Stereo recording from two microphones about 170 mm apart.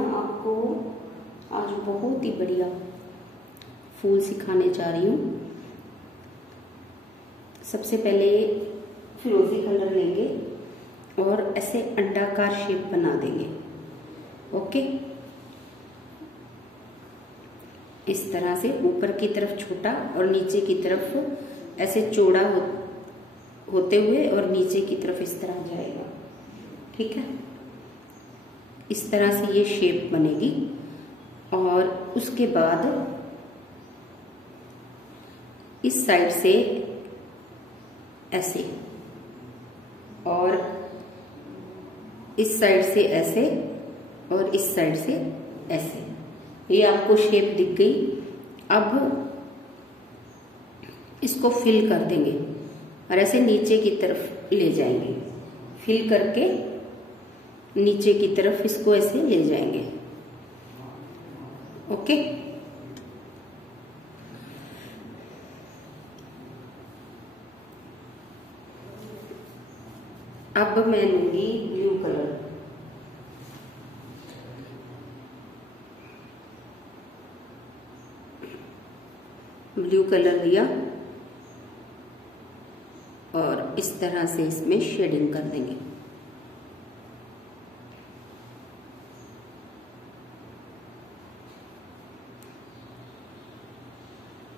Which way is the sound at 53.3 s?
50° left (ahead or behind).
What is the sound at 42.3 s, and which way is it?
A woman's voice, 50° left (ahead or behind).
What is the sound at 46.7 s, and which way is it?
A woman's voice, 50° left (ahead or behind).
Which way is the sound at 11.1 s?
50° left (ahead or behind).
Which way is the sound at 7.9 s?
45° left (ahead or behind).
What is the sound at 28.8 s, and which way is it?
A woman's voice, 45° left (ahead or behind).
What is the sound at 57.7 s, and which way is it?
A woman's voice, 45° left (ahead or behind).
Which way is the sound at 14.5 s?
45° left (ahead or behind).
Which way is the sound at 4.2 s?
45° left (ahead or behind).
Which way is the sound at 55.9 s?
45° left (ahead or behind).